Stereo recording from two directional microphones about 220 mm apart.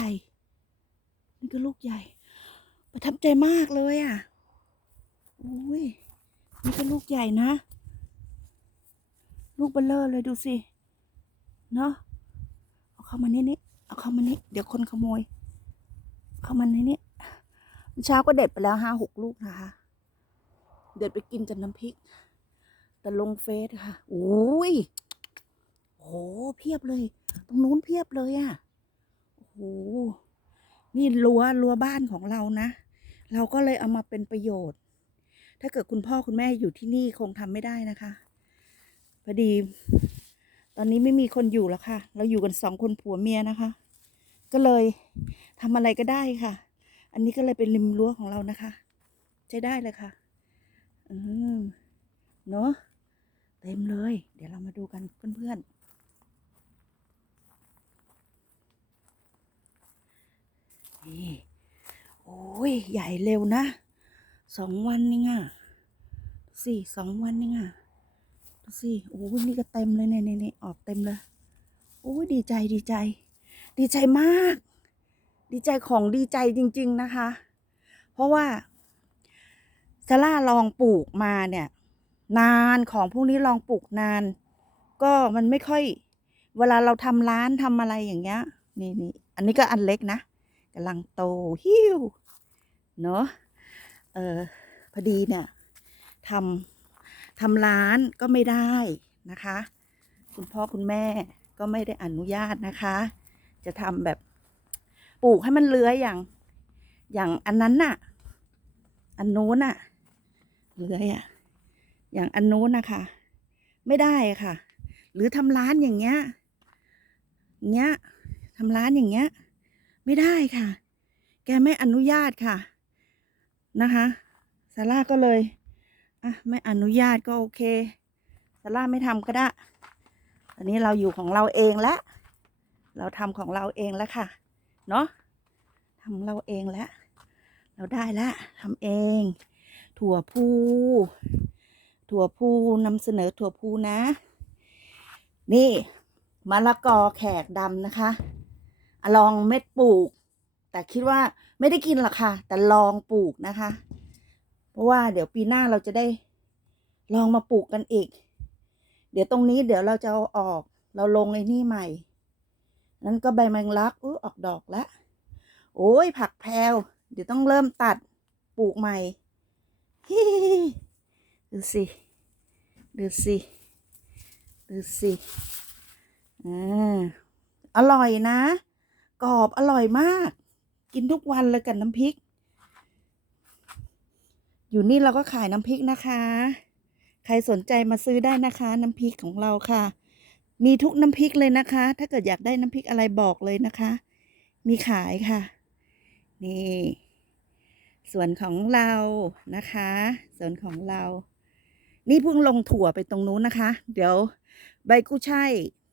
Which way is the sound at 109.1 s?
10° right (ahead or behind).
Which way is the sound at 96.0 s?
30° left (ahead or behind).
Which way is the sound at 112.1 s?
40° right (ahead or behind).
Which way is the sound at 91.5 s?
Centre (ahead or behind).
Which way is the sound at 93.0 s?
5° right (ahead or behind).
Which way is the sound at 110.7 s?
25° right (ahead or behind).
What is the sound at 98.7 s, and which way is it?
A woman's voice, 20° left (ahead or behind).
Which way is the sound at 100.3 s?
10° right (ahead or behind).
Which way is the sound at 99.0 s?
Centre (ahead or behind).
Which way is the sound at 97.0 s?
45° left (ahead or behind).